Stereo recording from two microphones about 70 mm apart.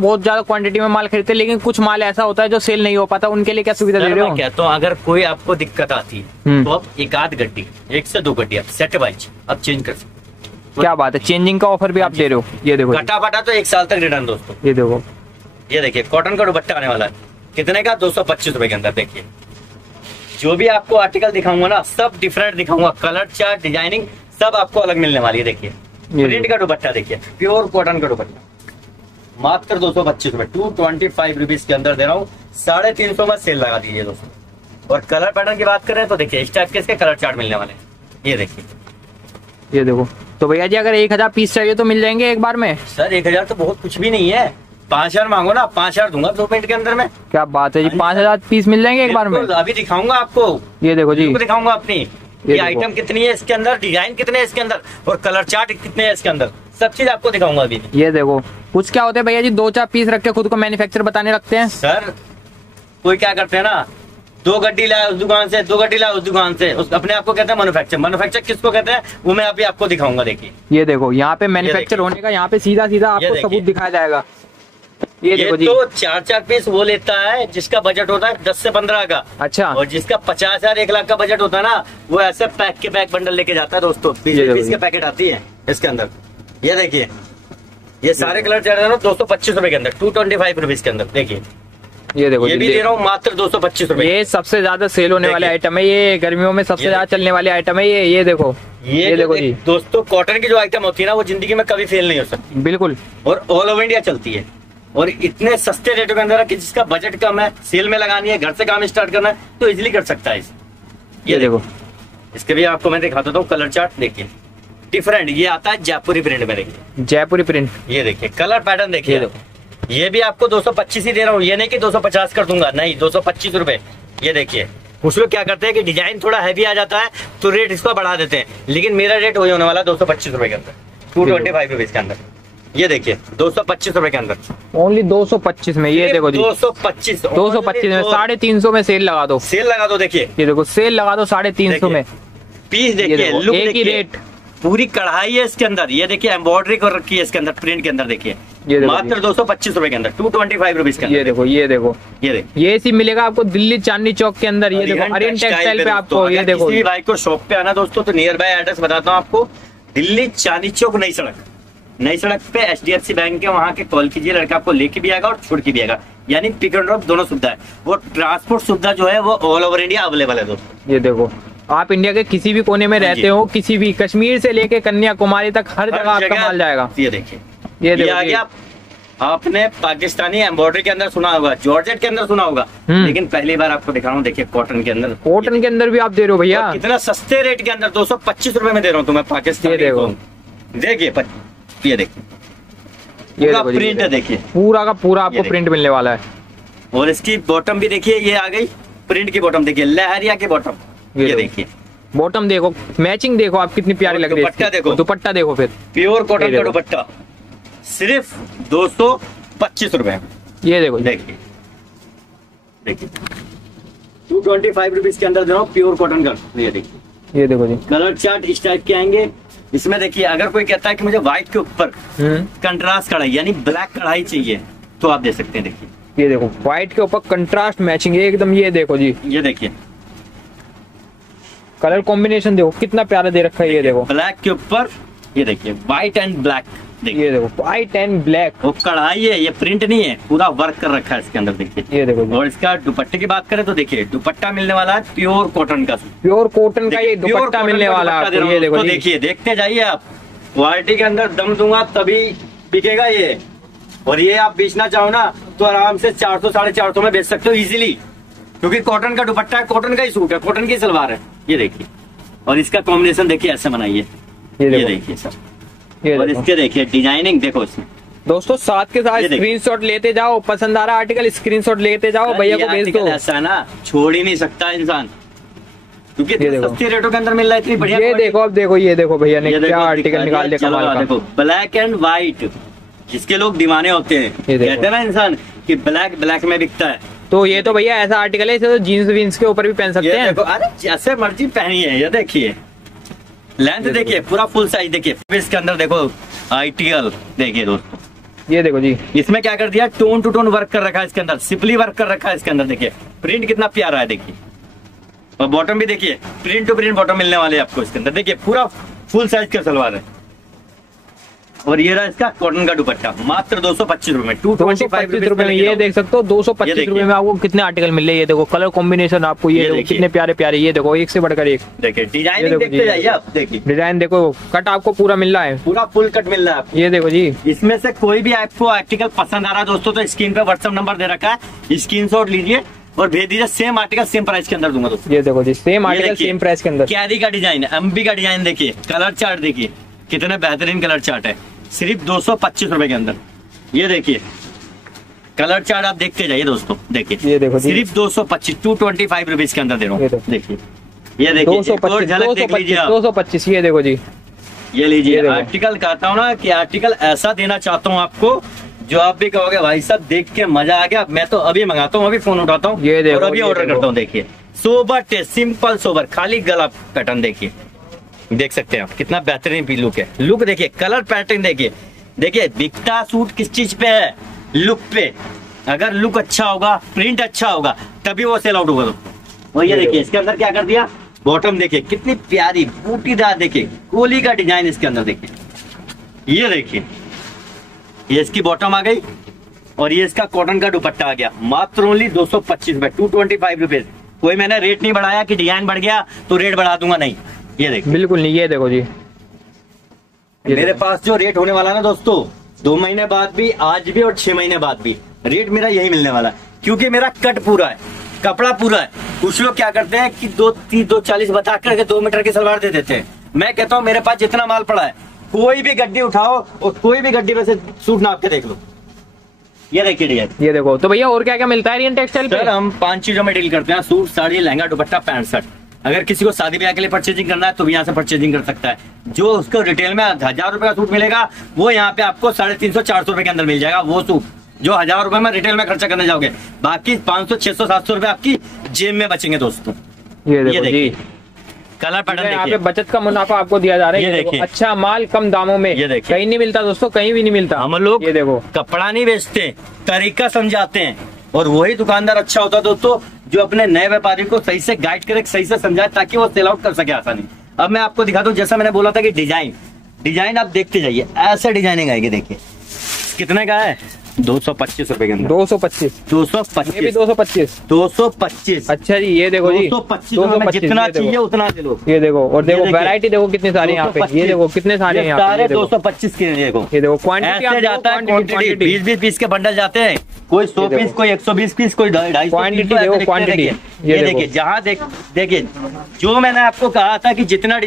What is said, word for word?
बहुत ज्यादा क्वांटिटी में माल खरीदते हैं, लेकिन कुछ माल ऐसा होता है जो सेल नहीं हो पाता, उनके लिए क्या सुविधा दे रहे हो? क्या तो अगर कोई आपको दिक्कत आती है तो आप एक आध गड्डी, एक से दो गड्डी आप सेट वाइज आप चेंज कर सकते। क्या बात है, चेंजिंग का ऑफर भी आप दे रहे हो? ये देखो गट्टा बटा तो एक साल तक रिटर्न दोस्तों। ये देखो, ये देखिए कॉटन का दुपट्टा आने वाला है, कितने का? दो सौ पच्चीस रुपए के अंदर। देखिए जो भी आपको आर्टिकल दिखाऊंगा ना सब डिफरेंट दिखाऊंगा, कलर चार्ट डिजाइनिंग सब आपको अलग मिलने वाली है। देखिए प्रिंट का दुपट्टा, देखिए प्योर कॉटन का दुपट्टा, मात्र दो सौ पच्चीस रुपए, टू ट्वेंटी फाइव रुपीज के अंदर दे रहा हूँ। साढ़े तीन सौ में सेल लगा दीजिए दोस्तों। और कलर पैटर्न की बात करें तो देखिए इस टाइप के इसके कलर चार्ट मिलने वाले हैं। ये देखिए, ये देखो। तो भैया जी अगर एक हजार पीस चाहिए तो मिल जाएंगे एक बार में? सर एक हजार तो बहुत कुछ भी नहीं है, पाँच हजार मांगो ना, पाँच हजार दूंगा दो मिनट के अंदर में। क्या बात है जी, पाँच हजार पीस मिल जाएंगे एक बार में? अभी दिखाऊंगा आपको, ये देखो जी, दिखाऊंगा अपनी ये आइटम कितनी है इसके अंदर, डिजाइन कितने है इसके अंदर, और कलर चार्ट कितने हैं इसके अंदर, सब चीज आपको दिखाऊंगा अभी। ये देखो कुछ क्या होते हैं भैया जी, दो चार पीस रख के खुद को मैन्युफैक्चर बताने लगते हैं। सर कोई क्या करते हैं ना, दो गड्डी लाए उस दुकान से, दो गड्डी लाए उस दुकान से, उस अपने आप को कहते हैं मैन्युफैक्चर। मैन्युफैक्चर किसको कहते हैं वो मैं अभी आपको दिखाऊंगा। देखिए ये देखो, यहाँ पे मैन्युफैक्चर होने का यहाँ पे सीधा सीधा आपको सबूत दिखाया जाएगा। ये, ये देखो जी, तो चार चार पीस वो लेता है जिसका बजट होता है दस से पंद्रह का। अच्छा। और जिसका पचास हजार एक लाख का बजट होता है ना, वो ऐसे पैक के पैक बंडल लेके जाता है दोस्तों। बीस पीस के पैकेट आती है इसके अंदर। ये देखिए ये सारे कलर चल रहे हैं दो सौ पच्चीस रुपए के अंदर, टू ट्वेंटी फाइव रुपीज के अंदर। देखिए ये देखो, ये भी दे रहा हूँ मात्र दो सौ पच्चीस रुपए। ये सबसे ज्यादा सेल होने वाले आइटम है, ये गर्मियों में सबसे ज्यादा चलने वाले आइटम है ये। ये देखो, ये, ये देखो जी दोस्तों, कॉटन की जो आइटम होती है ना वो जिंदगी में कभी फेल नहीं हो सकती, बिल्कुल, और ऑल ओवर इंडिया चलती है। और इतने सस्ते रेटों के अंदर कि जिसका बजट कम है, सेल में लगानी है, घर से काम स्टार्ट करना है तो इजिली कर सकता है इसे। ये देखो, इसके भी आपको मैं दिखा देता हूँ कलर चार्ट। देखिए डिफरेंट, ये आता है जयपुरी प्रिंट में। देखिए जयपुरी प्रिंट, ये देखिए कलर पैटर्न देखिए। ये भी आपको दो सौ पच्चीस ही दे रहा हूँ, ये नहीं कि दो सौ पचास कर दूंगा, नहीं, दो सौ पच्चीस रुपए। ये देखिए कुछ लोग क्या करते हैं कि डिजाइन थोड़ा हैवी आ जाता है तो रेट इसको बढ़ा देते हैं, लेकिन मेरा रेट वही होने वाला दो सौ पच्चीस रुपए के अंदर, टू ट्वेंटी फाइव रुपीज के अंदर। ये देखिए दो सौ पच्चीस रुपए के अंदर, ओनली दो सौ पच्चीस में। ये देखो जी दो सौ पच्चीस, दो सौ पच्चीस में साढ़े तीन सौ में सेल लगा दो, सेल लगा दो। देखिए ये देखो सेल लगा दो साढ़े तीन सौ में। पीस देखिए, लुक एक ही रेट, पूरी कढ़ाई है इसके अंदर। ये देखिए एम्ब्रॉयडरी कर रखी है इसके अंदर, प्रिंट के अंदर। देखिए मात्र दो सौ पच्चीस रुपए के अंदर, टू ट्वेंटी फाइव रुपीज के अंदर। ये देखो, ये देखो, ये देखो, ये सी मिलेगा आपको दिल्ली चांदनी चौक के अंदर। ये देखो आर्यन टेक्सटाइल पे आपको। ये देखो किसी भी भाई को शॉप पे आना दोस्तों तो नियर बाय एड्रेस बताता हूँ आपको, दिल्ली चांदनी चौक नई सड़क, नई सड़क पे H D F C bank के वहाँ के कॉल कीजिए, लड़का आपको लेके भी आएगा और छोड़ के भी आएगा, यानी पिक एंड ड्रॉप दोनों सुविधा है। वो ट्रांसपोर्ट सुविधा जो है वो ऑल ओवर इंडिया अवेलेबल है दोस्तों। ये देखो आप इंडिया के किसी भी कोने में रहते हो, किसी भी, कश्मीर से लेके कन्याकुमारी तक हर जगह आपका माल जाएगा। ये देखिए, ये देखो, आ गया। आपने पाकिस्तानी एम्ब्रॉयडरी के अंदर सुना होगा, जॉर्जेट के अंदर सुना होगा, लेकिन पहली बार आपको दिखा रहा हूँ। देखिए कॉटन के अंदर, कॉटन के अंदर भी आप दे रहे हो भैया, कितना सस्ते रेट के अंदर, दो सौ पच्चीस रुपए में दे रहा हूँ तुम्हें पाकिस्तानी। देखो देखिए, ये देखिए पूरा प्रिंट है, देखिए पूरा का पूरा आपको प्रिंट मिलने वाला है। और इसकी बॉटम भी देखिए, ये आ गई प्रिंट की बॉटम। देखिए लहरिया की बॉटम, ये देखिए बॉटम देखो, मैचिंग देखो आप कितनी प्यारी लग रही है। दुपट्टा देखो, दुपट्टा देखो, फिर प्योर कॉटन का दुपट्टा सिर्फ दो सौ पच्चीस रुपए। ये देखो, देखिए देखिए टू ट्वेंटी फाइव रुपीज के अंदर दे रहा हूँ प्योर कॉटन का। ये देखिए, ये देखो जी कलर चार्ट इस टाइप के आएंगे इसमें। देखिए अगर कोई कहता है कि मुझे व्हाइट के ऊपर कंट्रास्ट कढ़ाई यानी ब्लैक कढ़ाई चाहिए तो आप दे सकते हैं। देखिए ये देखो व्हाइट के ऊपर कंट्रास्ट मैचिंग एकदम। ये देखो जी, ये देखिए कलर कॉम्बिनेशन देखो कितना प्यारा दे रखा है। ये देखो ब्लैक के ऊपर, ये देखिए व्हाइट एंड ब्लैक। देखिए ये देखो व्हाइट एंड ब्लैक, वो कढ़ाई है, ये प्रिंट नहीं है, पूरा वर्क कर रखा है इसके अंदर। देखिए ये देखो। और इसका दुपट्टे की बात करें तो देखिए दुपट्टा मिलने वाला है प्योर कॉटन का, प्योर कॉटन का ये दुपट्टा मिलने वाला है। ये देखो, देखिए देखते जाइए आप, क्वालिटी के अंदर दम दूंगा तभी बिकेगा ये। और ये आप बेचना चाहो ना तो आराम से चार सौ साढ़े चार सौ में बेच सकते हो इजीली, क्योंकि कॉटन का दुपट्टा है, कॉटन का ही सूट है, कॉटन की सलवार है। ये देखिए और इसका कॉम्बिनेशन देखिए ऐसे बनाइए, ये देखिए सर, और इसके देखिए डिजाइनिंग देखो इसमें। दोस्तों साथ के साथ स्क्रीनशॉट लेते जाओ, पसंद आ रहा आर्टिकल स्क्रीनशॉट लेते जाओ, भैया को भेज दो। ऐसा है ना, छोड़ ही नहीं सकता इंसान, क्योंकि सस्ते रेटों के अंदर मिल रहा है, इतनी बढ़िया। ये देखो, अब देखो, ये देखो भैया ने क्या आर्टिकल निकाल दिया, देखो ब्लैक एंड व्हाइट, जिसके लोग दीवाने होते हैं, कहते हैं ना इंसान कि ब्लैक ब्लैक में बिकता है, तो ये तो भैया ऐसा आर्टिकल है, इसे तो जीन्स वीन्स के ऊपर भी पहन सकते हैं। देखो, अरे जैसे मर्जी पहनिए, ये देखिए लेंथ देखिए, पूरा फुल साइज देखिए, इसके अंदर देखो आईटीएल देखिए दोस्तों, ये देखो जी, इसमें क्या कर दिया, टोन टू टोन वर्क कर रखा है इसके अंदर, सिंपली वर्क कर रखा है इसके अंदर, देखिए प्रिंट कितना प्यारा है देखिए, और बॉटम भी देखिए प्रिंट टू प्रिंट बॉटम मिलने वाले आपको इसके अंदर, देखिए पूरा फुल साइज का सलवार है। और ये रहा इसका कॉटन का दुपट्टा, मात्र दो सौ पच्चीस रुपए में, टू ट्वेंटी फाइव रुपए में, ये देख सकते हो दो सौ पच्चीस रुपए में आपको कितने आर्टिकल मिल रहे हैं। ये देखो कलर कॉम्बिनेशन आपको, ये देखो कितने प्यारे प्यारे, ये देखो एक से बढ़कर एक, देखिए डिजाइन देखते जाइए आप, देखिए डिजाइन देखो, कट आपको पूरा मिल रहा है, पूरा फुल कट मिल रहा है। ये देखो जी, इसमें से कोई भी आपको आर्टिकल पसंद आ रहा है दोस्तों, तो स्क्रीन पे व्हाट्सएप नंबर दे रखा है, स्क्रीनशॉट लीजिए और भेज दीजिए, सेम आर्टिकल सेम प्राइस के अंदर दूंगा दोस्तों। ये देखो जी, सेम आर्टिकल सेम प्राइस के अंदर, कैरी का डिजाइन, एमबी का डिजाइन देखिए, कलर चार्ट देखिए कितने बेहतरीन कलर चार्ट है, सिर्फ दो सौ पच्चीस रुपए के अंदर। ये देखिए कलर चार्ट आप देखते जाइए दोस्तों, देखिए ये देखो सिर्फ दो सौ पच्चीस, टू ट्वेंटी फाइव रुपीज के अंदर दे रहा हूँ, देखिए ये देखिए दो सौ पच्चीस, ये देखो जी, ये लीजिए आर्टिकल, कहता हूँ ना कि आर्टिकल ऐसा देना चाहता हूँ आपको जो आप भी कहोगे भाई साहब देख के मजा आ गया, मैं तो अभी मंगाता हूँ, अभी फोन उठाता हूँ और अभी ऑर्डर करता हूँ। देखिए सोबर टेस्ट, सिंपल सोबर, खाली गला पैटर्न देखिए, देख सकते हैं आप कितना बेहतरीन भी लुक है, लुक देखिए, कलर पैटर्न देखिए, देखिए बिकता सूट किस चीज पे है, लुक पे, अगर लुक अच्छा होगा, प्रिंट अच्छा होगा, तभी वो सेल आउट होगा। तो ये देखिए इसके अंदर क्या कर दिया, बॉटम देखिए कितनी प्यारी बूटीदार, देखिए कोली का डिजाइन इसके अंदर देखिए, ये देखिए ये इसकी बॉटम आ गई, और ये इसका कॉटन का दुपट्टा आ गया, मात्र ओनली दो सौ पच्चीस रुपए, टू ट्वेंटी फाइव रुपीज। कोई मैंने रेट नहीं बढ़ाया कि डिजाइन बढ़ गया तो रेट बढ़ा दूंगा, नहीं, ये देखिए बिल्कुल नहीं। ये देखो जी, मेरे पास जो रेट होने वाला ना दोस्तों, दो महीने बाद भी, आज भी और छह महीने बाद भी रेट मेरा यही मिलने वाला है, क्योंकि मेरा कट पूरा है, कपड़ा पूरा है। कुछ लोग क्या करते हैं कि दो तीस दो चालीस बता करके दो मीटर की सलवार दे देते हैं। मैं कहता हूँ मेरे पास जितना माल पड़ा है, कोई भी गड्डी उठाओ और कोई भी गड्डी में से सूट नाप के देख लो, ये देखिए डिजाइन, ये देखो। तो भैया और क्या क्या मिलता है रियन टेक्सटाइल पे? हम पांच चीजों में डील करते हैं, सूट, साड़ी, लहंगा, दुपट्टा, पैंट शर्ट। अगर किसी को शादी ब्याह के लिए परचेजिंग करना है तो भी यहाँ से परचेजिंग कर सकता है। जो उसको रिटेल में हजार रुपए का सूट मिलेगा, वो यहाँ पे आपको साढ़े तीन सौ चार सौ रुपए के अंदर मिल जाएगा, वो सूट जो हजार रुपए में रिटेल में खर्चा करने जाओगे। बाकी पाँच सौ छह सौ सात सौ रुपए आपकी जेब में बचेंगे दोस्तों। ये देखिए कलर पैटर्न, यहाँ पे बचत का मुनाफा आपको दिया जा रहा है। ये देखिए अच्छा माल कम दामों में, ये देखिए कहीं नहीं मिलता दोस्तों, कहीं भी नहीं मिलता। हम लोग ये देखो कपड़ा नहीं बेचते, तरीका समझाते हैं, और वही दुकानदार अच्छा होता है दोस्तों जो अपने नए व्यापारी को सही से गाइड करे, सही से समझाए, ताकि वो सेल आउट कर सके आसानी। अब मैं आपको दिखाता हूँ, जैसा मैंने बोला था कि डिजाइन डिजाइन आप देखते जाइए, ऐसे डिजाइनिंग आएगी। देखिए कितने का है, दो सौ पच्चीस रुपए के अंदर, दो सौ पच्चीस दो सौ पच्चीस दो सौ पच्चीस दो सौ पच्चीस अच्छा जी, ये देखो जी दो सौ पच्चीस, जितना चाहिए उतना ले लो। ये देखो, और देखो वैरायटी देखो कितनी सारी यहाँ पे, ये देखो कितने सारे यहाँ पे, दो सौ पच्चीस के देखो। ये देखो क्वांटिटी जाता है, क्वांटिटी बीस बीस पीस के बंडल जाते हैं, कोई सौ पीस, कोई एक सौ बीस पीस, कोई ढाई क्वांटिटी देखो क्वांटिटी। ये देखिए जहाँ देख देखिए जो मैंने आपको कहा था कि जितना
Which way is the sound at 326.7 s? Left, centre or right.
Centre.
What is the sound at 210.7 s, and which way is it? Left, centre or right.
Speech, centre.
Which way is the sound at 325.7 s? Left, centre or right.
Left.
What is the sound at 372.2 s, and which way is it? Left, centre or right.
A man's voice, centre.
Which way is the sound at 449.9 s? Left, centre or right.
Centre.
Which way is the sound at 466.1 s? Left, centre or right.
Centre.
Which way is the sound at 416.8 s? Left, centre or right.
Left.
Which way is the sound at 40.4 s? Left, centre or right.
Centre.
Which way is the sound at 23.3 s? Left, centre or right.
Centre.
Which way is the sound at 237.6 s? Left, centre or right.
Centre.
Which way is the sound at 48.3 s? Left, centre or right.
Centre.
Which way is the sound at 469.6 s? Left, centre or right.
Left.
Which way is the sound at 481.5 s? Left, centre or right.
Right.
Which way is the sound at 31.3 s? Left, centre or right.
Left.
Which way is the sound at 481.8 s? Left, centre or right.
Centre.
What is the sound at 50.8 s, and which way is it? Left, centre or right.
A man's voice, centre.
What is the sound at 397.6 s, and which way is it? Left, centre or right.
Speech, centre.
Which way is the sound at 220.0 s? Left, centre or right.
Left.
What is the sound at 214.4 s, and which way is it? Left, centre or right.
Speech, left.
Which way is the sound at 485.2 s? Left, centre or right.
Centre.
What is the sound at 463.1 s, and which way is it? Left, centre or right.
Speech, right.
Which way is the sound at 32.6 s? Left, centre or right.
Left.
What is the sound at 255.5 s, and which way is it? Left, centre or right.
Speech, left.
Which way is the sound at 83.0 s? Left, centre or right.
Centre.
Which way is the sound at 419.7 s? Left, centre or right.
Left.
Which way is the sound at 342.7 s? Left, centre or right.
Centre.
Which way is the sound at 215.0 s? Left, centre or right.
Left.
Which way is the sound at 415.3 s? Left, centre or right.
Left.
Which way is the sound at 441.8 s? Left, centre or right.
Centre.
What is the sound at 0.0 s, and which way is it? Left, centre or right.
Speech, centre.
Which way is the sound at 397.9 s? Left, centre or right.
Centre.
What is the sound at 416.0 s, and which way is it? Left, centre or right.
A man's voice, left.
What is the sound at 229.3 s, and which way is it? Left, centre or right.
Speech, centre.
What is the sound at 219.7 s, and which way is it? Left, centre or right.
Speech, left.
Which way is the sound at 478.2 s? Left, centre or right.
Centre.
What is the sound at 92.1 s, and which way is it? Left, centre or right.
Speech, centre.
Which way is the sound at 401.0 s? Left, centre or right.
Left.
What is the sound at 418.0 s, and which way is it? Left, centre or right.
A man's voice, left.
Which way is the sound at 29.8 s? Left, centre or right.
Left.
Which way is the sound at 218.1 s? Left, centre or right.
Left.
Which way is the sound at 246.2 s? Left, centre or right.
Centre.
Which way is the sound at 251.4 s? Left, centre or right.
Left.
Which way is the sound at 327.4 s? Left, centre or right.
Left.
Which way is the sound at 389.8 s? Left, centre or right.
Left.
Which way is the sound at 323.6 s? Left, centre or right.
Centre.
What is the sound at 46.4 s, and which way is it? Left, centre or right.
A man's voice, centre.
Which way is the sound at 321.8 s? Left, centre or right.
Left.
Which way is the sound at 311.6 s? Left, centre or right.
Centre.